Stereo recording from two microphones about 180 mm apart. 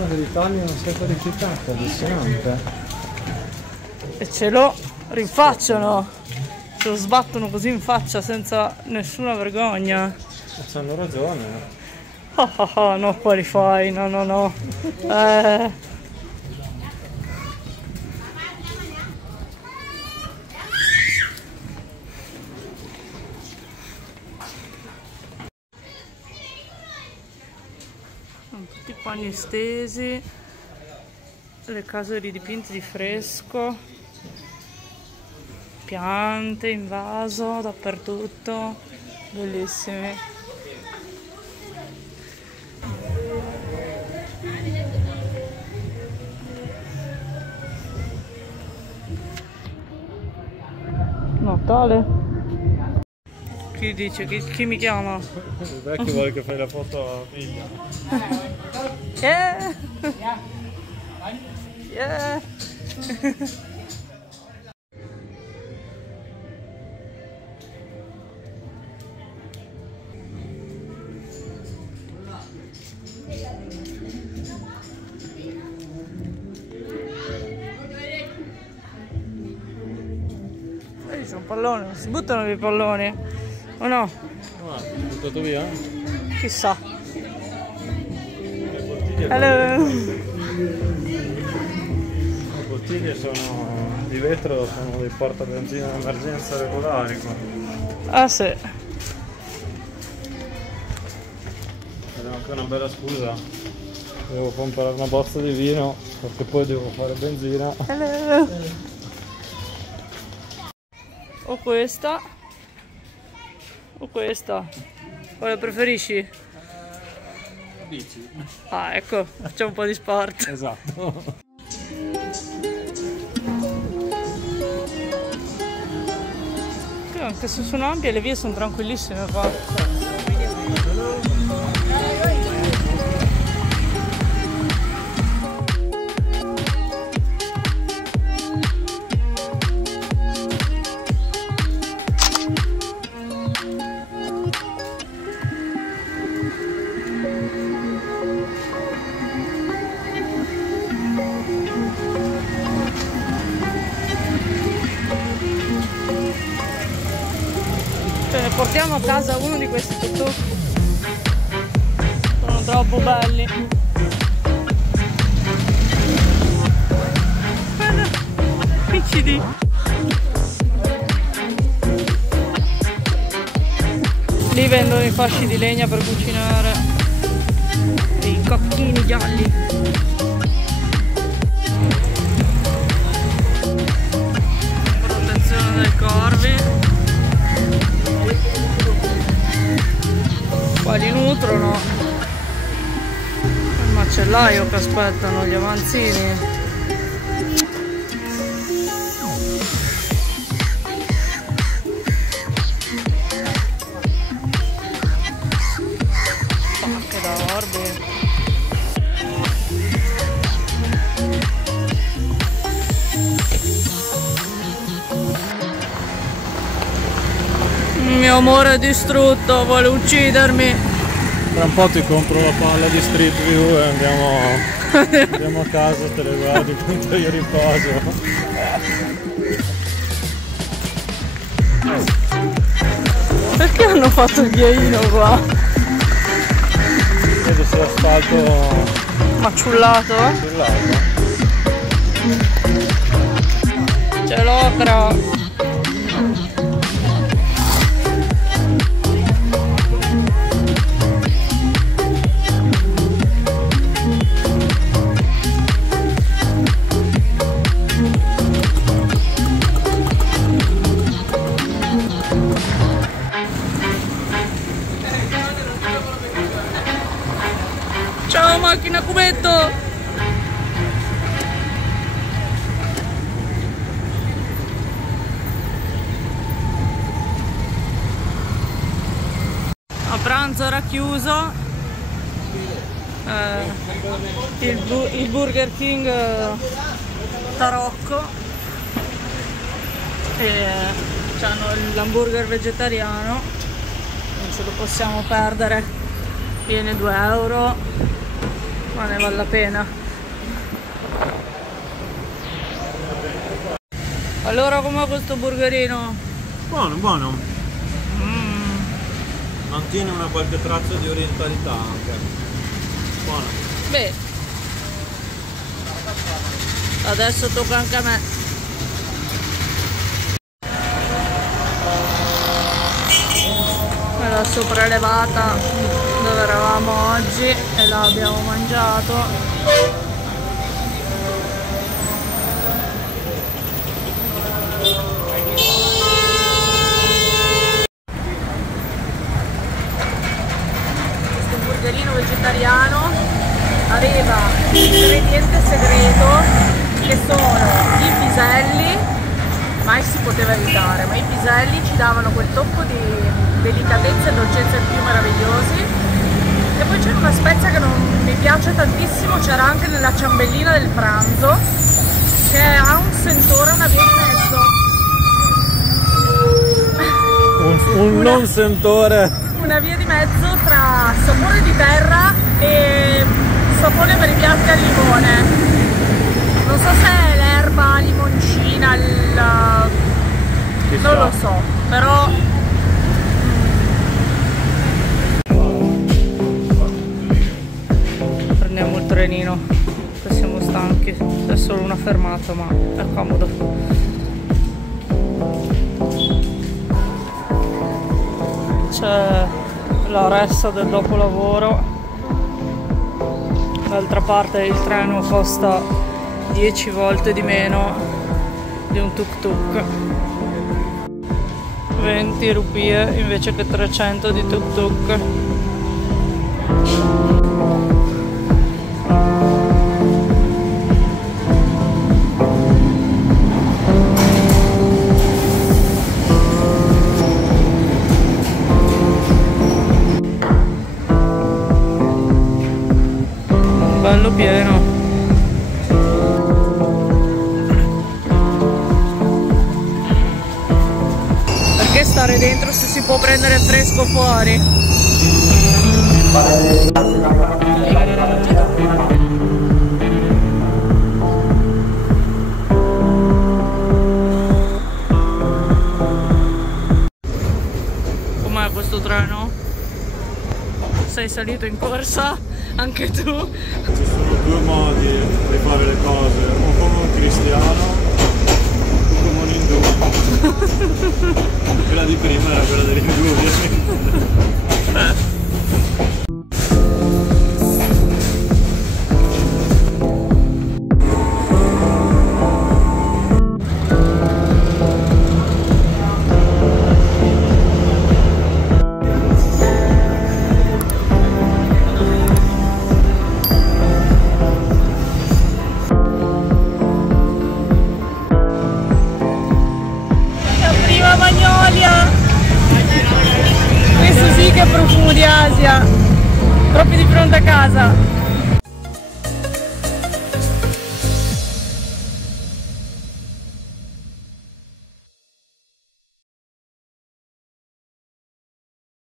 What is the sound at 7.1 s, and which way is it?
Speech, 5° right (ahead or behind).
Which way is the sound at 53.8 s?
5° right (ahead or behind).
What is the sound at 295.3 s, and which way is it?
Speech, 5° right (ahead or behind).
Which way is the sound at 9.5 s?
30° right (ahead or behind).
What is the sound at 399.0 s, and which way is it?
Music, 10° right (ahead or behind).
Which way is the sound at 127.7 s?
5° right (ahead or behind).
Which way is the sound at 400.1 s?
10° right (ahead or behind).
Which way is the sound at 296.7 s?
20° right (ahead or behind).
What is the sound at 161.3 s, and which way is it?
Music, centre (ahead or behind).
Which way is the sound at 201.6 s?
Centre (ahead or behind).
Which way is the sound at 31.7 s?
15° left (ahead or behind).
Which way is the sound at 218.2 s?
5° right (ahead or behind).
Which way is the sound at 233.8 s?
5° right (ahead or behind).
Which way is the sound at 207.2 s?
Centre (ahead or behind).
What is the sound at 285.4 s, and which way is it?
Speech, 20° right (ahead or behind).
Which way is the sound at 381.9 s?
Centre (ahead or behind).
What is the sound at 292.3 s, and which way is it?
Speech, 15° right (ahead or behind).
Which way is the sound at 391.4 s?
10° left (ahead or behind).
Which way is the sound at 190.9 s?
10° right (ahead or behind).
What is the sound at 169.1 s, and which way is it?
Music, 5° right (ahead or behind).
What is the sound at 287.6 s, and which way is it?
Speech, 10° right (ahead or behind).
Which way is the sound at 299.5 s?
15° right (ahead or behind).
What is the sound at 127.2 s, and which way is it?
Music, centre (ahead or behind).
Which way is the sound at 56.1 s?
55° right (ahead or behind).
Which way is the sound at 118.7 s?
5° right (ahead or behind).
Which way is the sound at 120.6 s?
35° left (ahead or behind).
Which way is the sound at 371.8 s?
5° right (ahead or behind).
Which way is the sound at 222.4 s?
45° left (ahead or behind).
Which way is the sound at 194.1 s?
15° right (ahead or behind).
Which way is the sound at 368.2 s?
10° right (ahead or behind).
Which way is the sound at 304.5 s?
Centre (ahead or behind).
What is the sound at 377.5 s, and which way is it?
Vehicle, 5° right (ahead or behind).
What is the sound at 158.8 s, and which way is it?
Vehicle, 20° right (ahead or behind).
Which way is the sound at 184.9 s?
Centre (ahead or behind).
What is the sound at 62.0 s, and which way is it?
Speech, 5° left (ahead or behind).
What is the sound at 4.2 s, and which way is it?
Speech, 15° right (ahead or behind).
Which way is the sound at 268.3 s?
10° right (ahead or behind).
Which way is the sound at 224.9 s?
5° right (ahead or behind).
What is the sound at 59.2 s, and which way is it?
Speech, 10° right (ahead or behind).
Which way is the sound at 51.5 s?
20° left (ahead or behind).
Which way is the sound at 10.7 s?
50° left (ahead or behind).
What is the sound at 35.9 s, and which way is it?
Speech, 5° right (ahead or behind).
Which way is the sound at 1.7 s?
40° left (ahead or behind).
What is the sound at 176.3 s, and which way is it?
Music, 5° right (ahead or behind).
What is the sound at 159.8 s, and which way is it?
Music, centre (ahead or behind).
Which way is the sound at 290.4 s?
20° right (ahead or behind).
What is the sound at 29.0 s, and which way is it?
Speech, 15° left (ahead or behind).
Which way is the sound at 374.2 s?
5° right (ahead or behind).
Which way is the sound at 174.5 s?
5° right (ahead or behind).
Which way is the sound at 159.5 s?
20° right (ahead or behind).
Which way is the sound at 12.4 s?
15° right (ahead or behind).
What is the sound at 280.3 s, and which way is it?
Vehicle, 5° right (ahead or behind).